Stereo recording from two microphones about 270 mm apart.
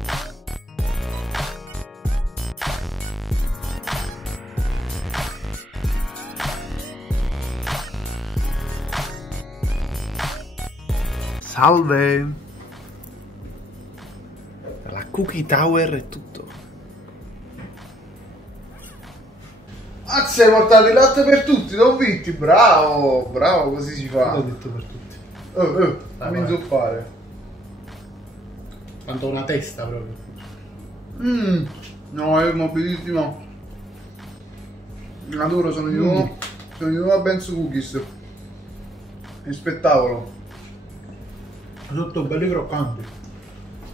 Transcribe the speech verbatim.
Salve! La Cookie Tower è tutto. Ah, sei portato il latte per tutti, Don Vitti, bravo, bravo, così si fa. L'ho detto per tutti. Oh, oh, fammi inzuppare. Quanto una testa proprio. Mmm, no, è morbidissimo. Adoro, sono di nuovo, mm. sono di nuovo a Ben's Cookies. È spettacolo. Sotto belli croccanti.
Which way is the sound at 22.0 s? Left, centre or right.
Centre.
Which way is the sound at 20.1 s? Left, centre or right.
Centre.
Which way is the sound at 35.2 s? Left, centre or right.
Centre.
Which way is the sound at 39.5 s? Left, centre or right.
Centre.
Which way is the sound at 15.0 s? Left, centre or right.
Left.